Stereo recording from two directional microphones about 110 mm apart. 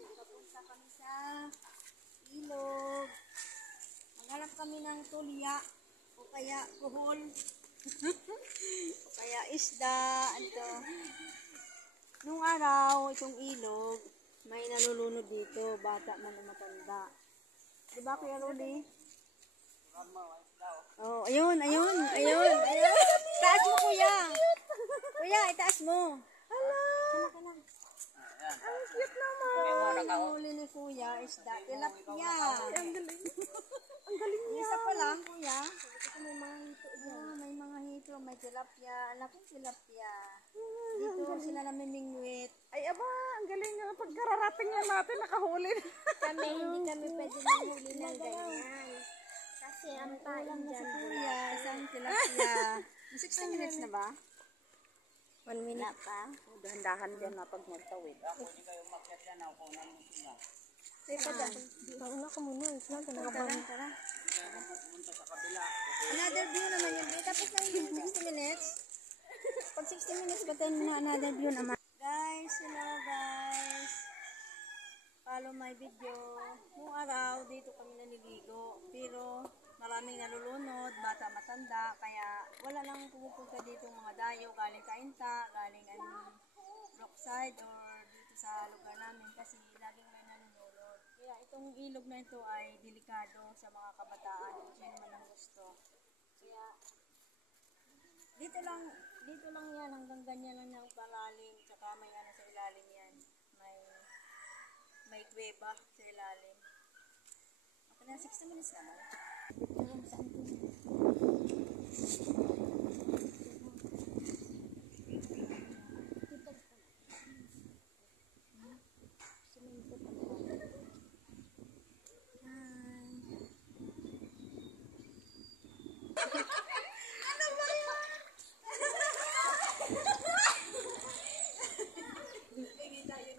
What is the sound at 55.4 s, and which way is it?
Speech, 20° left (ahead or behind).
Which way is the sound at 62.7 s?
30° left (ahead or behind).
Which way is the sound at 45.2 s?
Centre (ahead or behind).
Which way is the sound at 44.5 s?
5° left (ahead or behind).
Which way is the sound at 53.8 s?
5° left (ahead or behind).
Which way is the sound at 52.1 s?
15° right (ahead or behind).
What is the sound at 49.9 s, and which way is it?
A child's voice, centre (ahead or behind).